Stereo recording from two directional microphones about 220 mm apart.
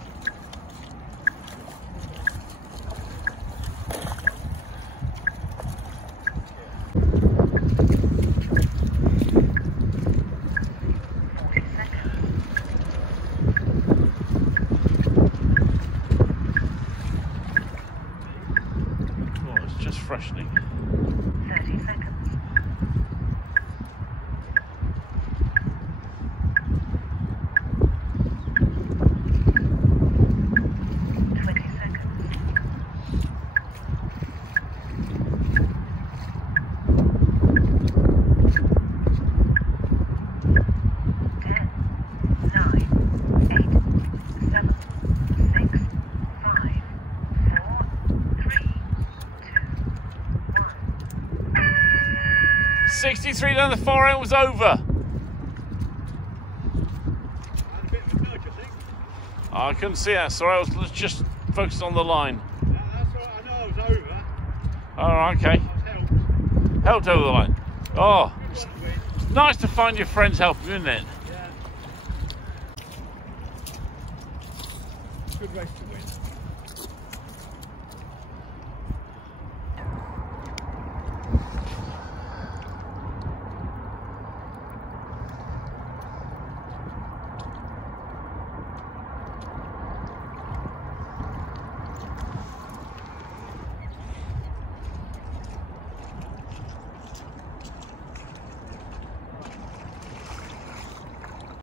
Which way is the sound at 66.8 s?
Centre (ahead or behind).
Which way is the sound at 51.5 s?
40° right (ahead or behind).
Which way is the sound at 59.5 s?
Centre (ahead or behind).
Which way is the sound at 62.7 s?
45° right (ahead or behind).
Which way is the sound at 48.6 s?
35° right (ahead or behind).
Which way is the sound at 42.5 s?
40° right (ahead or behind).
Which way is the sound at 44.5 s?
40° right (ahead or behind).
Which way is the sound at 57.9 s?
50° right (ahead or behind).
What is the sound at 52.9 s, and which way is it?
Speech, centre (ahead or behind).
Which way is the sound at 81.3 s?
15° right (ahead or behind).